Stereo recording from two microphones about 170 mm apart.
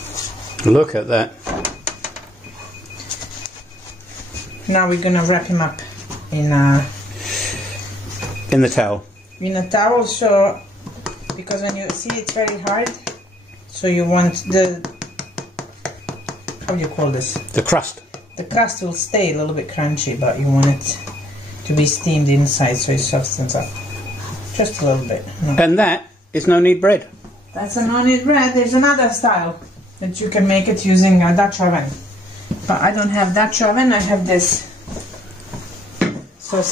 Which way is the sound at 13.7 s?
30° left (ahead or behind).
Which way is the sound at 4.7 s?
40° left (ahead or behind).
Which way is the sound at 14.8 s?
5° right (ahead or behind).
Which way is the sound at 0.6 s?
5° left (ahead or behind).